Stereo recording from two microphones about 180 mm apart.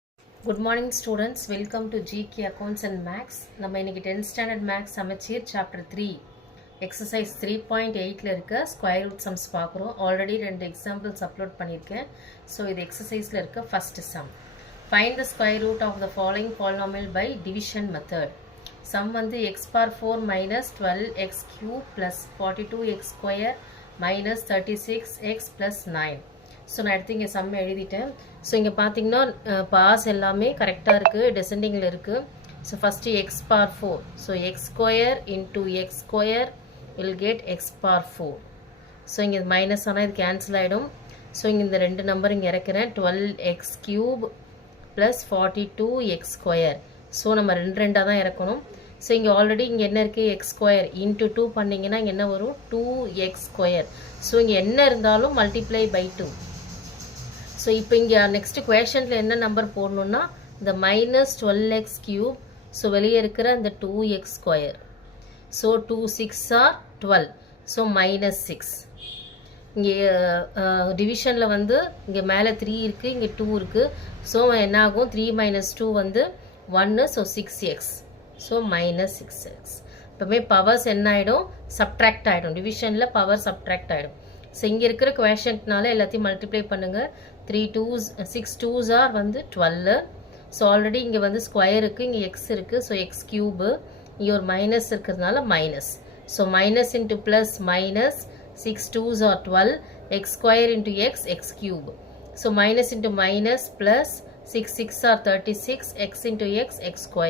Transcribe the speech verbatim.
Good morning students, welcome to G K Accounts and Maths. நம்ம இன்னைக்கு tenth standard Maths சமச்சீர் chapter three exercise three point eight ல இருக்க square root sums பார்க்குறோம். Already ரெண்டு examples upload பண்ணியிருக்கேன். So இது exerciseல இருக்க first sum. Find the square root of the following polynomial by division method. Sum வந்து x power four minus twelve x cube plus forty-two x square minus thirty-six x plus nine. So நான் எடுத்து இங்கே some எழுதிட்டேன். So இங்கே பார்த்தீங்கன்னா pass எல்லாமே கரெக்டாக இருக்குது, டெசெண்டிங்கில் இருக்குது. So first X bar four. So X square into X square will get X bar four. So இங்கே மைனஸ் ஆனால் இது கேன்சல் ஆகிடும். ஸோ இங்கே இந்த ரெண்டு நம்பர் இங்கே இறக்குறேன். Twelve X cube plus forty two X square. So நம்ம ரெண்டு ரெண்டாக தான் இறக்கணும். ஸோ இங்கே ஆல்ரெடி இங்கே என்ன இருக்குது, எக்ஸ் ஸ்கொயர் இன்ட்டு டூ பண்ணிங்கன்னா இங்கே என்ன வரும், டூ எக்ஸ் ஸ்கொயர். ஸோ இங்கே என்ன இருந்தாலும் மல்டிப்ளை பை டூ. ஸோ இப்போ இங்கே நெக்ஸ்ட் குவேஷனில் என்ன நம்பர் போடணுன்னா இந்த minus twelve X cube. So வெளியே இருக்கிற இந்த two X square. So two six R twelve. So minus six. இங்கே டிவிஷனில் வந்து இங்கே மேலே த்ரீ இருக்குது, இங்கே டூ இருக்குது. ஸோ என்ன ஆகும், த்ரீ மைனஸ் டூ வந்து ஒன்று. So six X. So minus six X. இப்போமே powers என்ன ஆகிடும், சப்ட்ராக்ட் ஆகிடும். டிவிஷனில் பவர் சப்ட்ராக்ட் ஆகிடும். ஸோ இங்கே இருக்கிற குவேஷன்ட்னால எல்லாத்தையும் மல்டிப்ளை பண்ணுங்கள். Three two's six twos are வந்து டுவெல்லு. ஸோ ஆல்ரெடி இங்கே வந்து ஸ்கொயர் இருக்குது, இங்கே எக்ஸ் இருக்குது. ஸோ எக்ஸ் கியூபு, இங்கே ஒரு மைனஸ் இருக்கிறதுனால minus. So minus into plus minus, six twos are twelve, X square into X, X cube. So minus into minus plus, six six R thirty six, X into X, X square.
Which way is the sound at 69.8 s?
65° left (ahead or behind).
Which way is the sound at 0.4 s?
65° left (ahead or behind).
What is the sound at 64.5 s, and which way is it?
A woman's voice, 65° left (ahead or behind).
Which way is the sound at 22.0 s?
70° left (ahead or behind).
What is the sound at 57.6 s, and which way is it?
A woman's voice, 70° left (ahead or behind).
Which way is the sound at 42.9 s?
65° left (ahead or behind).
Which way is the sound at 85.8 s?
65° left (ahead or behind).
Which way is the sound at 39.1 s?
65° left (ahead or behind).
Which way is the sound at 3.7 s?
70° left (ahead or behind).